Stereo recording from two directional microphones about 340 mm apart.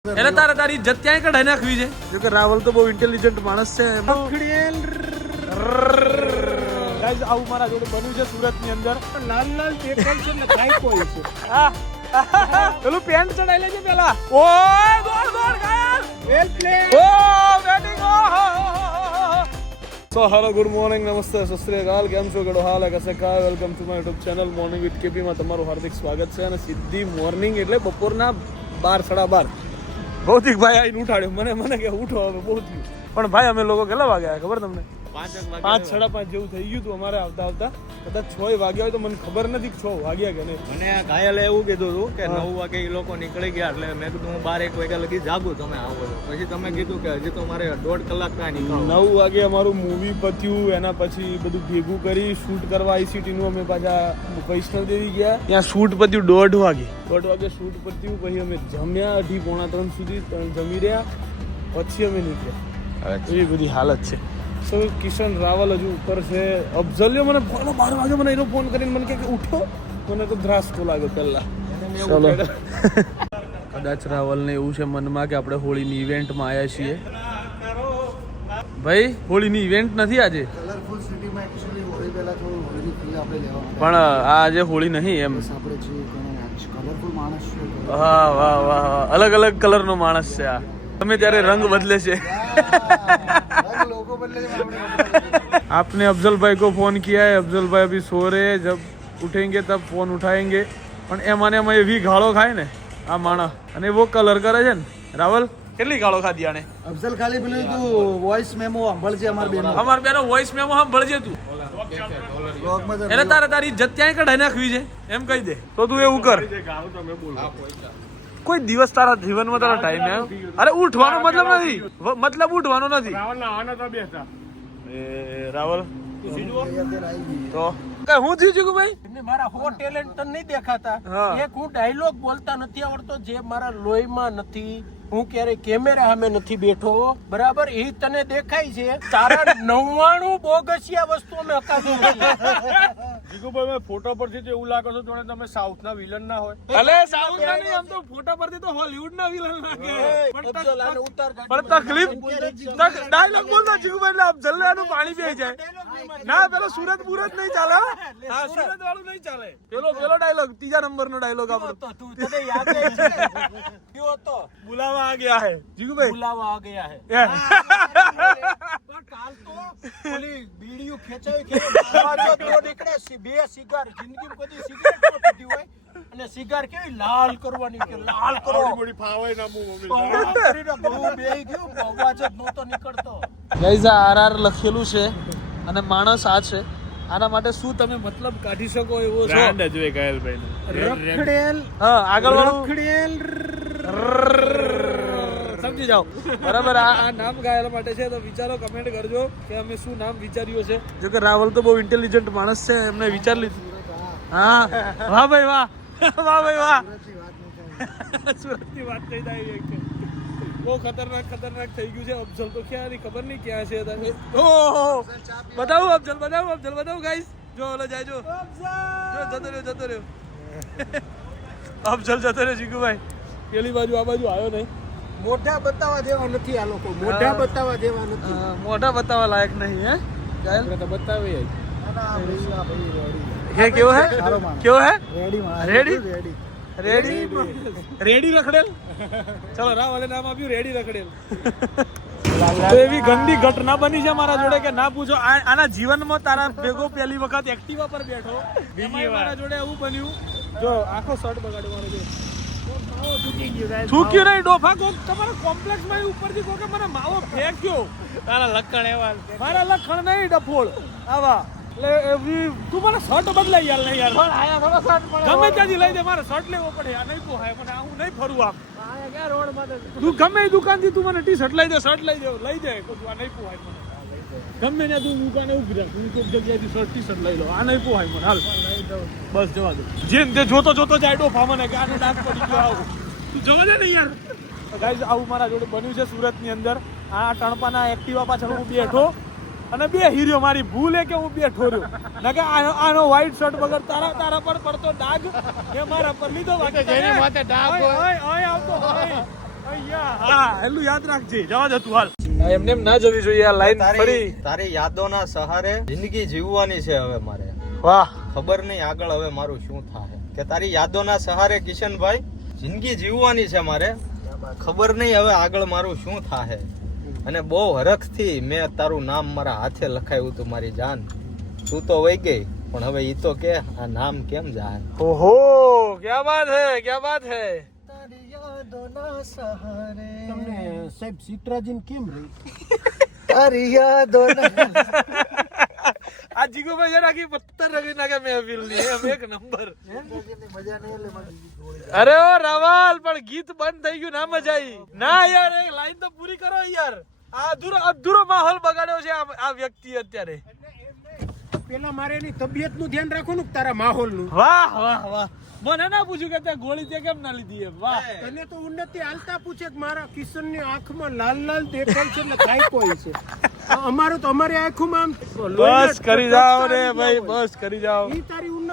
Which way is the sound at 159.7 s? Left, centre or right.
Centre.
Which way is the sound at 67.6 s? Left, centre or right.
Left.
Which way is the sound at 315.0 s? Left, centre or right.
Centre.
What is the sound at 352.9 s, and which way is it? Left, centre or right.
Speech, centre.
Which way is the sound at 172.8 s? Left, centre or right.
Left.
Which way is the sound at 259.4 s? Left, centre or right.
Centre.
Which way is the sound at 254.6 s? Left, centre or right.
Centre.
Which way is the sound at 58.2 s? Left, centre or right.
Centre.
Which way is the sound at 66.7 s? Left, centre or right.
Centre.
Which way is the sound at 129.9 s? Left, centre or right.
Centre.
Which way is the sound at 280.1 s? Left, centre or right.
Centre.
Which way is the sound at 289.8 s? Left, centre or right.
Centre.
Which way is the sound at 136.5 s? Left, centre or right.
Left.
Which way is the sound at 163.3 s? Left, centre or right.
Left.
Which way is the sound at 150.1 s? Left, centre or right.
Left.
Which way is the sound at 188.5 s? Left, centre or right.
Left.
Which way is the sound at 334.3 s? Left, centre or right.
Centre.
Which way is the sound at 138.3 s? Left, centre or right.
Centre.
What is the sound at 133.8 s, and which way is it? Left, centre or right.
Speech, centre.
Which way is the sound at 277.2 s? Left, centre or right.
Centre.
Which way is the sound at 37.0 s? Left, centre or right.
Centre.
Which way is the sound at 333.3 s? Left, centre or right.
Left.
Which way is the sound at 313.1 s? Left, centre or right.
Left.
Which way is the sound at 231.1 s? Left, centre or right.
Centre.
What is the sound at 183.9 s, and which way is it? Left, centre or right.
Speech, centre.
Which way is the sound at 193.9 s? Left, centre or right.
Centre.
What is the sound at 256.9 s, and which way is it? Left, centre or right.
Speech, left.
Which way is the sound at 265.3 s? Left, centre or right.
Left.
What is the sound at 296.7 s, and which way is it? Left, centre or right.
Speech, left.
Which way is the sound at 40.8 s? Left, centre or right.
Right.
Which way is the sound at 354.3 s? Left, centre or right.
Centre.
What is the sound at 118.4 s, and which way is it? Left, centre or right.
Speech, centre.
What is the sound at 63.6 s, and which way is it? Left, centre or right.
Speech, centre.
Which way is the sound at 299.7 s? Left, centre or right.
Centre.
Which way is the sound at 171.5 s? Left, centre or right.
Centre.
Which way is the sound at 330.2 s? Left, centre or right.
Centre.